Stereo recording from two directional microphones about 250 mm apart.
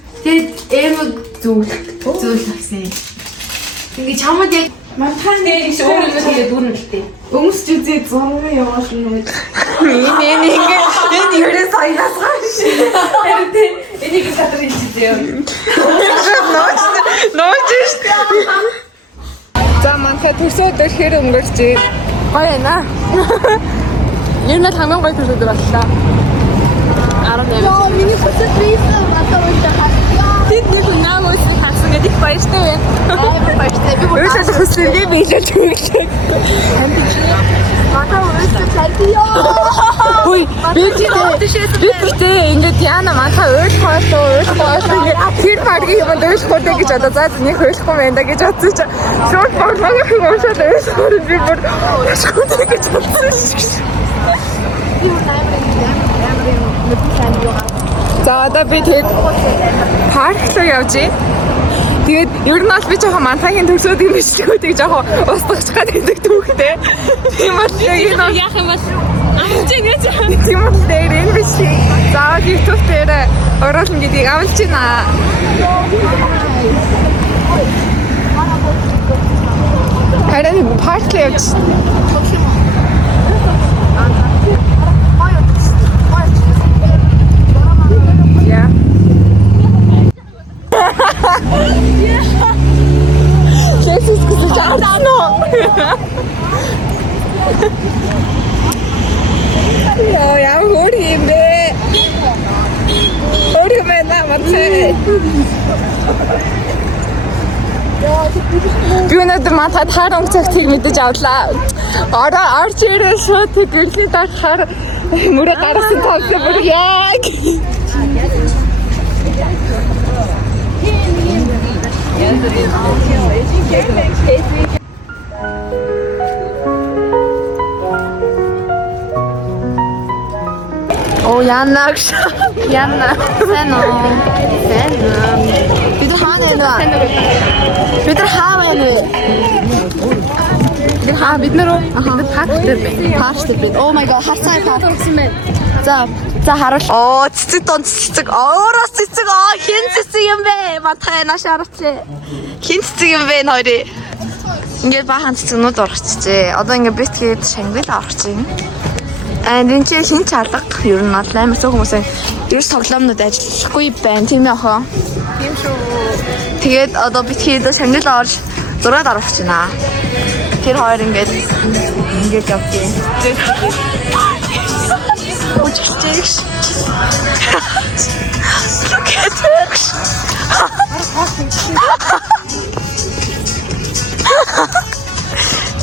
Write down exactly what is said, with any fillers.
Тэгээд эм зүг зүйл гэсэн. Ингээ чамд яг матхан дээр иш өөрөө тэгээд дүрнэ гэдэг. Өмсч үзээ зураг явуулна үү? Энэ энэ ингээ энэ юурэ саягасгаа шээ. Тэгээд энийг садрын чизээ. Нооч нооч шүү. За манайхаа төрсөн өдөр хэр өнгөрчээ. Гоё байна. Ер нь хамгийн гоё төрсөн өдөр боллоо. арав найман. Яа, миний хөсөд бийсэн баталгаа хаа. Тэд нэг наа өсөж хасан гэдэг баяртай байна. Аа, баяртай. Би бүр өсөж хөсөлгөө биелэж өгчлээ. Танд чи матаа өсөж цайдиё. Хөөе, би чи би ингээд яана манайхаа ойлгохоо ойлгохоо ингээд тэр паргийн юмд ойлгохгүй гэж одоо заа нэг ойлгохгүй байна да гэж бодсон чи шууд бодлогоо хэмжээд ойлгохгүй би бүр шууд гэж бодсон. За одоо би тэг парк руу явж байна. Тэгээд ер нь бол би жоохон мантагийн төрсөд юм биш үү тэг жоохон устгах гэдэг түүхтэй. Тийм бол энэ яах юм бол амжигэж тийм бол энэ биш. За YouTube дээр оруулна гэдгийг авалж байна. Харин парк руу явж Jesus kızı çağırdı o. Ya ya huriyim be. Huriyim ben ne matse. Би өнөөдөр мантад харам цагтыг мэдэж авлаа. Ороо орч ирээ шууд гэрлийн дарахаар мөрө гарсан тавьсан бүр яг. О яннаг янна сэнэ сэнэ бид хаана байна бид хаана байна бид хаа бид нэр бид парк дээр байна парк дээр байна oh my god хацаа парк гэсэн байна за за харуул оо цэцэг дон цэцэг оороо цэцэг аа хин цэцэг юм бэ матхай наш хараачлаа хин цэцэг юм бэ нойроо ингээд баахан цэцэгнүүд урагчжээ одоо ингээд битгээд шангил авах чинь А энэ чи хин чалга ер нь бол амар цог хүмүүс ерөөс тоглоомнууд ажиллахгүй байна тийм ээ охоо. Тийм шүү. Тэгээд одоо битгээд шангил орж зураг дарах чинь аа. Тэр хоёр ингээд ингээд явчих. Үчигчээш. Лукэтэш.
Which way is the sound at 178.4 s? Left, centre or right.
Centre.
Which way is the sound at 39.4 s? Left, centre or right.
Centre.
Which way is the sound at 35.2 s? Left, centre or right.
Left.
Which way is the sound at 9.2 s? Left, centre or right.
Centre.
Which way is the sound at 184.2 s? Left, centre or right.
Centre.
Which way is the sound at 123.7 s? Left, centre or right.
Left.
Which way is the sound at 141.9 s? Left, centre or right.
Centre.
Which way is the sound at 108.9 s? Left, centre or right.
Centre.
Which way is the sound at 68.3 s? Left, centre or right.
Right.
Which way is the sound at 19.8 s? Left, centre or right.
Left.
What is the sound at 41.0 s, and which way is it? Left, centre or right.
Speech, centre.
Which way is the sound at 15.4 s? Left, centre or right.
Centre.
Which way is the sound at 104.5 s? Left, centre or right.
Left.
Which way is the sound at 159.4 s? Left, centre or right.
Centre.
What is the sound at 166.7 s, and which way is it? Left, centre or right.
A woman's voice, centre.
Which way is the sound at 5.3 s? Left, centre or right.
Centre.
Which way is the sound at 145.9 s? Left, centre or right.
Centre.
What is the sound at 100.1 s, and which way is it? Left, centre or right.
Vehicle, left.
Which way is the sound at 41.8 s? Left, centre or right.
Left.